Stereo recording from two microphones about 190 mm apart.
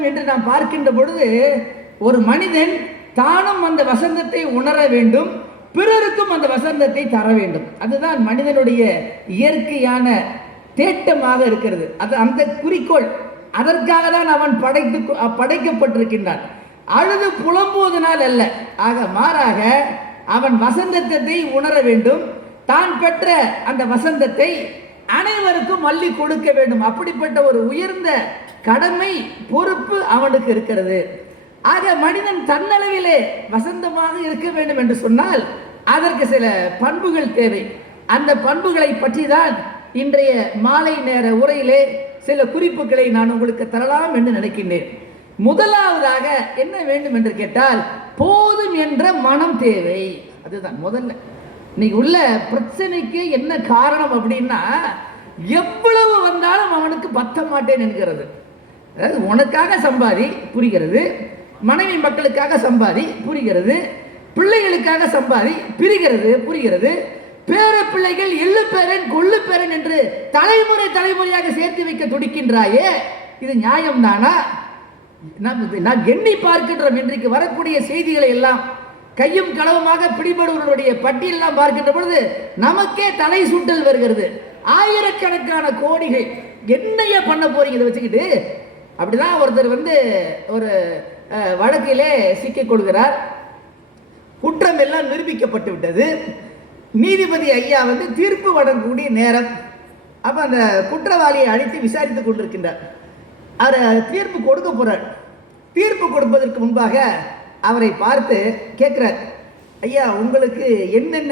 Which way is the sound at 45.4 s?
45° right (ahead or behind).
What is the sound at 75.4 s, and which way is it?
A man's voice, 50° right (ahead or behind).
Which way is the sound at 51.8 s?
50° right (ahead or behind).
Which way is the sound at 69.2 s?
45° right (ahead or behind).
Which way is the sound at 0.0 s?
45° right (ahead or behind).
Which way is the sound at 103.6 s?
45° right (ahead or behind).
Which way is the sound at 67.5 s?
45° right (ahead or behind).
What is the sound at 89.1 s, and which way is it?
A woman's voice, 45° right (ahead or behind).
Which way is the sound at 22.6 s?
50° right (ahead or behind).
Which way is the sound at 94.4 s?
45° right (ahead or behind).